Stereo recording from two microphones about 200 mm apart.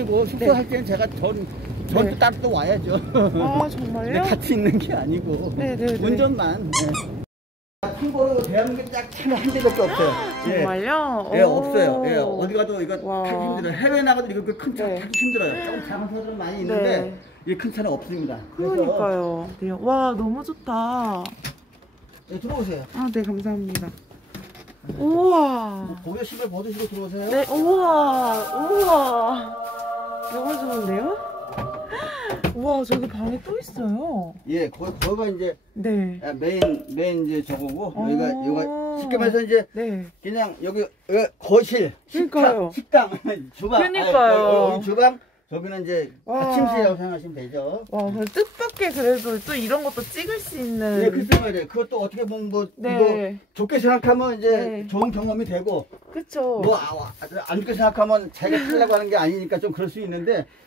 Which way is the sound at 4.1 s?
55° right (ahead or behind).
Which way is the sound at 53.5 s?
60° left (ahead or behind).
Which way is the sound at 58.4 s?
60° right (ahead or behind).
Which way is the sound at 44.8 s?
45° left (ahead or behind).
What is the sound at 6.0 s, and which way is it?
Speech, 60° right (ahead or behind).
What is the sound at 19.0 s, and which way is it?
Speech, 5° left (ahead or behind).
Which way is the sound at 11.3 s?
50° left (ahead or behind).